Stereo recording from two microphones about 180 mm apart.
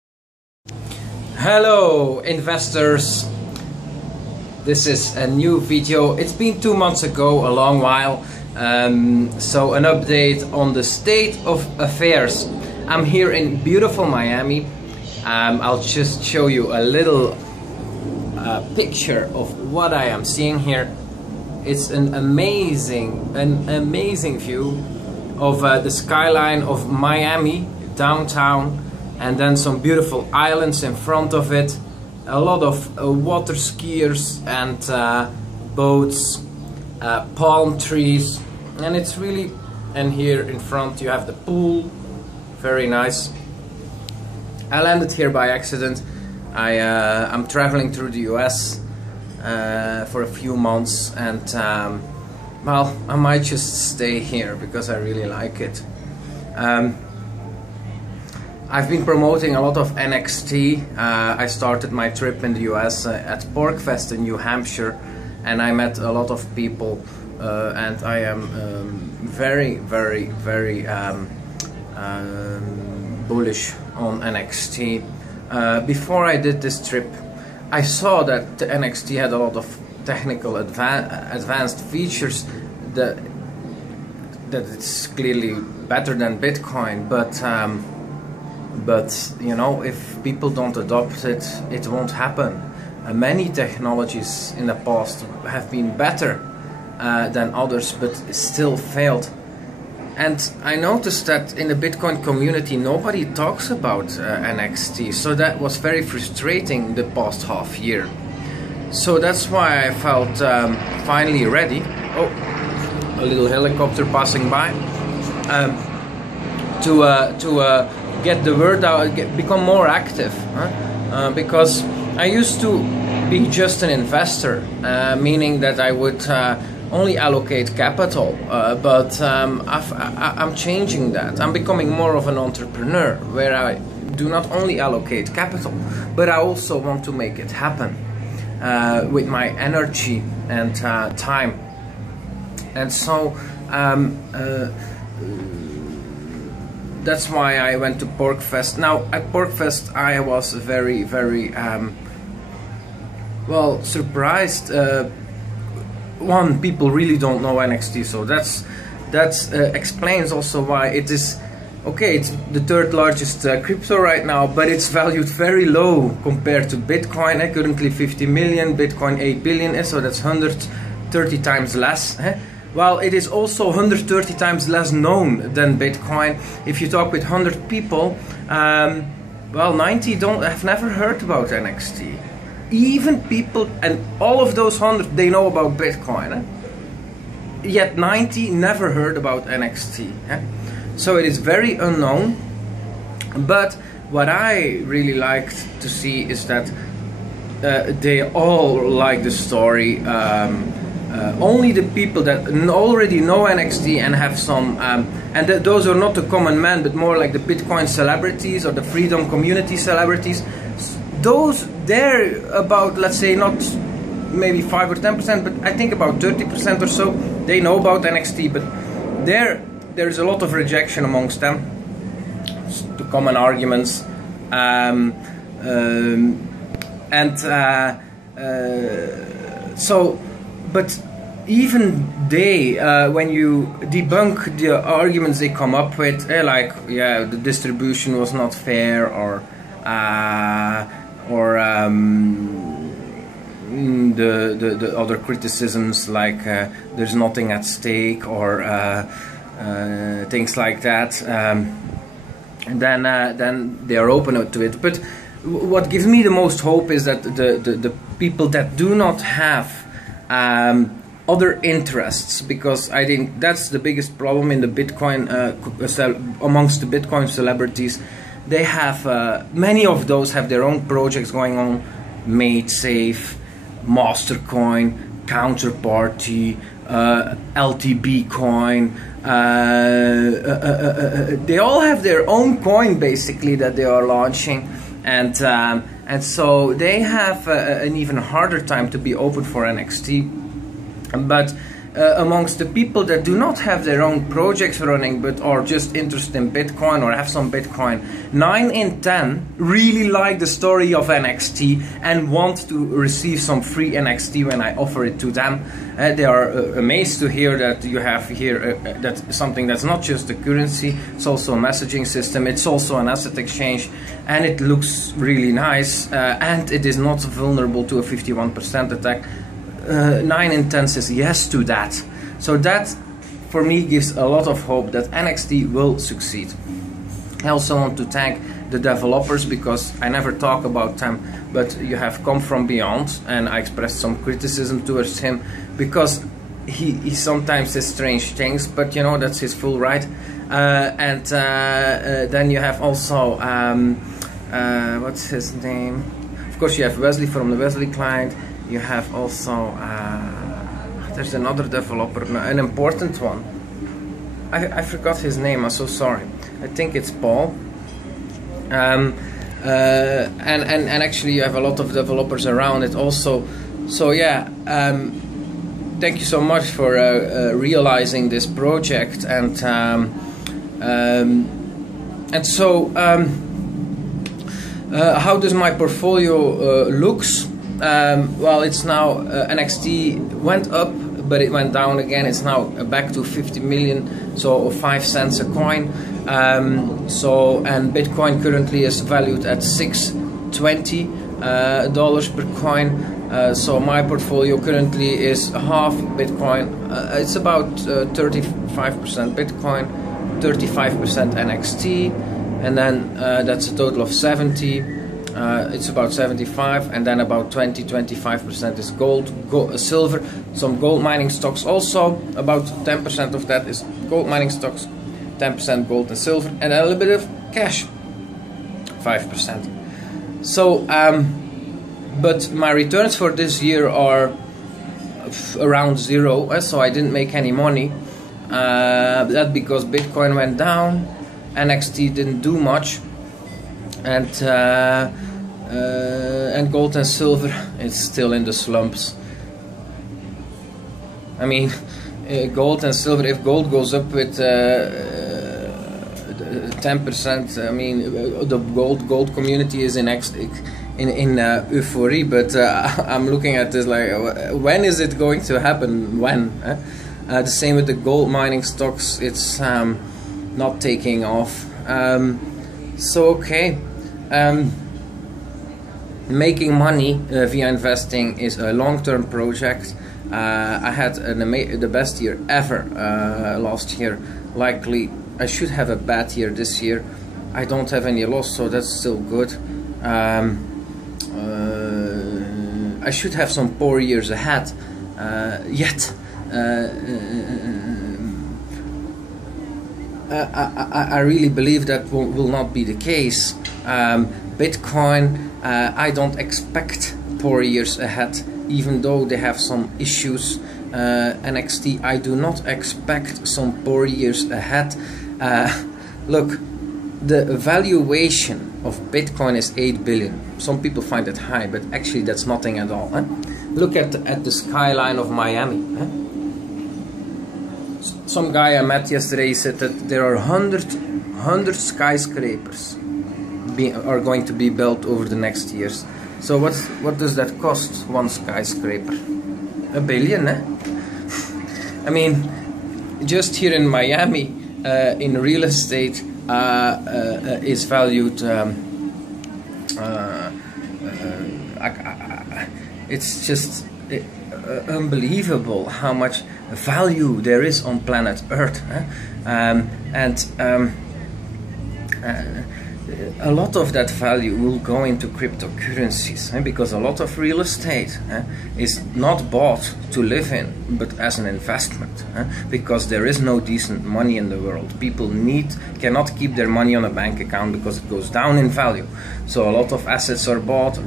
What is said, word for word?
Hello investors, this is a new video. It's been two months ago, a long while, um, so an update on the state of affairs. I'm here in beautiful Miami. um, I'll just show you a little uh, picture of what I am seeing here. It's an amazing, an amazing view of uh, the skyline of Miami, downtown, and then some beautiful islands in front of it. A lot of uh, water skiers and uh, boats, uh, palm trees, and it's really, and here in front you have the pool, very nice. I landed here by accident. I, uh, I'm traveling through the U S uh, for a few months, and um, well, I might just stay here because I really like it. Um, I've been promoting a lot of N X T. Uh, I started my trip in the U S uh, at PorcFest in New Hampshire, and I met a lot of people, uh, and I am um, very, very, very um, um, bullish on N X T. Uh, before I did this trip, I saw that the N X T had a lot of technical adva advanced features that, that it's clearly better than Bitcoin, but um, But, you know, if people don't adopt it, it won't happen. Uh, many technologies in the past have been better uh, than others, but still failed. And I noticed that in the Bitcoin community, nobody talks about uh, N X T. So that was very frustrating the past half year. So that's why I felt um, finally ready. Oh, a little helicopter passing by. Um, to, uh, to, uh, get the word out, get, become more active, huh? uh, because I used to be just an investor, uh, meaning that I would uh, only allocate capital, uh, but um, I've, I, I'm changing that. I'm becoming more of an entrepreneur, where I do not only allocate capital, but I also want to make it happen uh, with my energy and uh, time. And so um, uh, that's why I went to PorcFest. Now at PorcFest I was very, very um, well surprised. Uh, one, people really don't know N X T, so that's that uh, explains also why it is okay. It's the third largest uh, crypto right now, but it's valued very low compared to Bitcoin. Uh, currently fifty million, Bitcoin eight billion, uh, so that's one hundred thirty times less. Uh, Well, it is also one hundred thirty times less known than Bitcoin. If you talk with one hundred people, um, well, ninety don't have never heard about N X T. Even people, and all of those one hundred, they know about Bitcoin. Eh? Yet ninety never heard about N X T. Eh? So it is very unknown. But what I really liked to see is that uh, they all like the story. Um, Uh, only the people that already know N X T and have some, um, and th those are not the common man, but more like the Bitcoin celebrities or the freedom community celebrities. Those, they're about, let's say, not maybe five or ten percent, but I think about thirty percent or so, they know about N X T, but there, there's a lot of rejection amongst them. The common arguments. Um, um, and uh, uh, so, but even they, uh, when you debunk the arguments they come up with, eh, like, yeah, the distribution was not fair, or uh, or um, the, the the other criticisms like uh, there's nothing at stake, or uh, uh, things like that, um, and then uh, then they are open to it. But what gives me the most hope is that the the, the people that do not have Um, other interests, because I think that's the biggest problem in the Bitcoin uh, amongst the Bitcoin celebrities. They have uh, many of those have their own projects going on: MadeSafe, Mastercoin, Counterparty, uh, L T B Coin. Uh, uh, uh, uh, they all have their own coin basically that they are launching, and um, and so they have uh, an even harder time to be open for N X T. But uh, amongst the people that do not have their own projects running but are just interested in Bitcoin or have some Bitcoin, nine in ten really like the story of N X T and want to receive some free N X T when I offer it to them. Uh, they are uh, amazed to hear that you have here uh, that something that's not just a currency, it's also a messaging system, it's also an asset exchange, and it looks really nice, uh, and it is not vulnerable to a fifty-one percent attack. Uh, nine in ten says yes to that. So that for me gives a lot of hope that N X T will succeed. I also want to thank the developers, because I never talk about them, but you have come from beyond, and I expressed some criticism towards him because he, he sometimes says strange things, but you know, that's his full right. Uh, and uh, uh, then you have also um, uh, what's his name? Of course you have Wesley from the Wesley client. You have also, uh, there's another developer, an important one. I, I forgot his name, I'm so sorry. I think it's Paul. Um, uh, and, and, and actually you have a lot of developers around it also. So yeah, um, thank you so much for uh, uh, realizing this project. And, um, um, and so, um, uh, how does my portfolio uh, looks? Um, well, it's now uh, N X T went up, but it went down again. It's now back to fifty million, so five cents a coin. Um, so and Bitcoin currently is valued at six twenty uh, dollars per coin. Uh, so my portfolio currently is half Bitcoin. Uh, it's about thirty-five percent uh, Bitcoin, thirty-five percent N X T, and then uh, that's a total of seventy. Uh, it's about seventy-five, and then about twenty to twenty-five percent is gold, go, uh, silver, some gold mining stocks also. About ten percent of that is gold mining stocks, ten percent gold and silver, and a little bit of cash, five percent. So, um, but my returns for this year are around zero, so I didn't make any money. Uh, that's because Bitcoin went down, N X T didn't do much. And uh, uh, and gold and silver, it's still in the slumps. I mean, uh, gold and silver, if gold goes up with ten percent, uh, I mean, uh, the gold gold community is in ex in in uh, euphoria. But uh, I'm looking at this like, when is it going to happen? When? Eh? Uh, the same with the gold mining stocks. It's um, not taking off. Um, so okay. Um, making money uh, via investing is a long-term project. Uh, I had an ama the best year ever uh, last year. Likely I should have a bad year this year. I don't have any loss, so that's still good. Um, uh, I should have some poor years ahead uh, yet. Uh, uh, I, I, I really believe that will, will not be the case. Um, Bitcoin, uh, I don't expect poor years ahead, even though they have some issues. Uh, N X T, I do not expect some poor years ahead. Uh, look, the valuation of Bitcoin is eight billion. Some people find it high, but actually that's nothing at all. Huh? Look at the, at the skyline of Miami. Huh? Some guy I met yesterday, he said that there are one hundred, one hundred skyscrapers be, are going to be built over the next years. So what's, what does that cost, one skyscraper? A billion, eh? I mean, just here in Miami, uh, in real estate, uh, uh, is valued, um, uh, uh, I, I, it's just uh, unbelievable how much value there is on planet Earth. Eh? Um, and um, uh, a lot of that value will go into cryptocurrencies, eh? Because a lot of real estate eh, is not bought to live in, but as an investment, eh? Because there is no decent money in the world. People need cannot keep their money on a bank account because it goes down in value. So a lot of assets are bought.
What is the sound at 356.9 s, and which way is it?
A man's voice, 5° left (ahead or behind).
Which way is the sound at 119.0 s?
5° left (ahead or behind).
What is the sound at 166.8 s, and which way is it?
Speech, 10° left (ahead or behind).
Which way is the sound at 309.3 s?
10° left (ahead or behind).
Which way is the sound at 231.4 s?
10° left (ahead or behind).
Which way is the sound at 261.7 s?
Centre (ahead or behind).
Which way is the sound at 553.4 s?
10° left (ahead or behind).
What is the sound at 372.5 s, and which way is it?
A man's voice, 5° left (ahead or behind).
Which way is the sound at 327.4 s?
15° left (ahead or behind).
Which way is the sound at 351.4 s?
10° left (ahead or behind).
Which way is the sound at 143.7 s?
15° left (ahead or behind).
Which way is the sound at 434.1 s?
5° left (ahead or behind).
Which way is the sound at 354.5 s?
10° left (ahead or behind).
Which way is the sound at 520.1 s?
5° left (ahead or behind).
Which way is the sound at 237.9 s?
10° left (ahead or behind).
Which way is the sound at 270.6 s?
Centre (ahead or behind).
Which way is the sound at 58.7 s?
5° left (ahead or behind).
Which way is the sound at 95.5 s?
5° left (ahead or behind).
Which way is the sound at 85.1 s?
10° left (ahead or behind).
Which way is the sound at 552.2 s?
10° left (ahead or behind).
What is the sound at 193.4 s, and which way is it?
A man's voice, 10° left (ahead or behind).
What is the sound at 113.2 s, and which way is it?
Speech, 35° right (ahead or behind).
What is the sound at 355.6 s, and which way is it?
Speech, centre (ahead or behind).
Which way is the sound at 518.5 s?
20° left (ahead or behind).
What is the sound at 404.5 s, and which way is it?
Speech, 5° left (ahead or behind).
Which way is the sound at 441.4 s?
5° left (ahead or behind).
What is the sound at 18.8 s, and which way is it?
Speech, 40° left (ahead or behind).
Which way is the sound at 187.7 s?
10° left (ahead or behind).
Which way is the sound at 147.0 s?
10° left (ahead or behind).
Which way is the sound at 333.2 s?
10° left (ahead or behind).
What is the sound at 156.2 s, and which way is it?
Speech, 10° left (ahead or behind).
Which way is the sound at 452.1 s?
Centre (ahead or behind).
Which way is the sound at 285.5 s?
10° left (ahead or behind).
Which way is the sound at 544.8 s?
5° left (ahead or behind).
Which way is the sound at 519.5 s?
5° right (ahead or behind).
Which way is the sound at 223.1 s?
10° left (ahead or behind).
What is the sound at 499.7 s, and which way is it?
A man's voice, centre (ahead or behind).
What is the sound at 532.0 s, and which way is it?
A man's voice, 5° left (ahead or behind).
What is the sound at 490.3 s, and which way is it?
Speech, 5° left (ahead or behind).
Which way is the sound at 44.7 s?
15° left (ahead or behind).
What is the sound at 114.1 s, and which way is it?
Speech, 10° left (ahead or behind).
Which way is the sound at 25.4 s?
Centre (ahead or behind).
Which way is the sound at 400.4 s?
5° left (ahead or behind).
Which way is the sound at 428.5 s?
5° left (ahead or behind).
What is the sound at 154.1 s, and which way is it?
Speech, 10° left (ahead or behind).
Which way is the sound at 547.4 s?
5° left (ahead or behind).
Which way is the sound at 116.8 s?
5° left (ahead or behind).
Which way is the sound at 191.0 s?
10° left (ahead or behind).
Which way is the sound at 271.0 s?
15° left (ahead or behind).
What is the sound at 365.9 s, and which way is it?
A man's voice, centre (ahead or behind).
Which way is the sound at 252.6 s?
10° left (ahead or behind).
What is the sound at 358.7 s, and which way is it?
A man's voice, 10° left (ahead or behind).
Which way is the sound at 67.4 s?
5° left (ahead or behind).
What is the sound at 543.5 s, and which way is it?
A man's voice, 5° left (ahead or behind).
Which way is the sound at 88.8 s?
10° left (ahead or behind).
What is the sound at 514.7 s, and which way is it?
A man's voice, 5° left (ahead or behind).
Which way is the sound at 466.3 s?
Centre (ahead or behind).